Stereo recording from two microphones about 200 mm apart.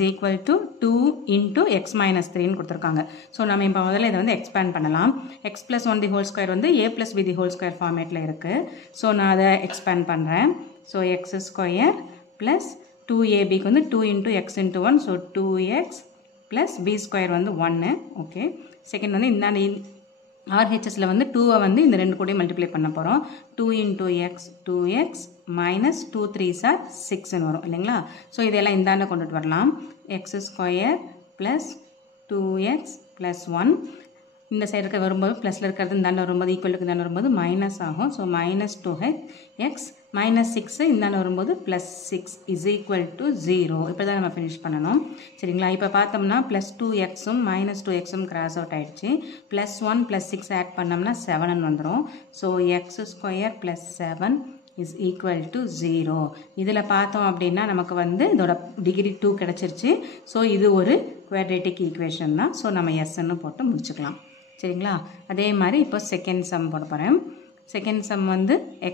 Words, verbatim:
equal to two into x minus three ன்னு கொடுத்திருக்காங்க. So நாம இப்ப முதல்ல இத வந்து எக்ஸ்பேண்ட் பண்ணலாம். x plus one the whole square வந்து a plus b the whole square ஃபார்மேட்ல இருக்கு. சோ நான் அத எக்ஸ்பேண்ட் பண்றேன். So x square plus two a b க்கு வந்து two into x into one, so two x plus b square வந்து one. Okay. Second வந்து இந்த R H S ல வந்து two வந்து இந்த ரெண்டு கூடயே மல்டிப்ளை பண்ண போறோம். two into x two x minus two threes are six ன்னு வரும் இல்லைங்களா? சோ இதெல்லாம் இந்தாண்ட கொண்டுட்டு வரலாம். x square plus two x plus one, இந்த சைடு இருக்க வரும்போது பிளஸ்ல இருக்கிறது இந்தாண்ட வரும்போது ஈக்குவல் க்கு இந்தாண்ட வரும்போது மைனஸ் ஆகும். So minus two x minus six இந்தாண்ட வரும்போது plus six is equal to zero. இப்போ தான் நம்ம finish பண்ணனும். சரிங்களா? இப்போ பார்த்தோம்னா plus two x உம் minus two x உம் கிராஸ் அவுட் ஆயிடுச்சு. plus one plus six add பண்ணோம்னா seven ன்னு வந்துரும். So x square plus seven is equal to zero. இதுல பார்த்தோம் அப்படினா நமக்கு வந்து இதோட டிகிரி two கிடைச்சிருச்சு. சோ இது ஒரு quadratic equation தான். சோ நம்ம s ன்னு போட்டு முடிச்சுக்கலாம். சரிங்களா? அதே மாதிரி இப்போ செகண்ட் சம் போட போறேன். செகண்ட் சம் வந்து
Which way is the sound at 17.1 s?
55° left (ahead or behind).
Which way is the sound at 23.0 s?
55° left (ahead or behind).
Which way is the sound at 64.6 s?
60° left (ahead or behind).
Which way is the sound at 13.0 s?
55° left (ahead or behind).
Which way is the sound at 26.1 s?
55° left (ahead or behind).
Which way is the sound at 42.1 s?
60° left (ahead or behind).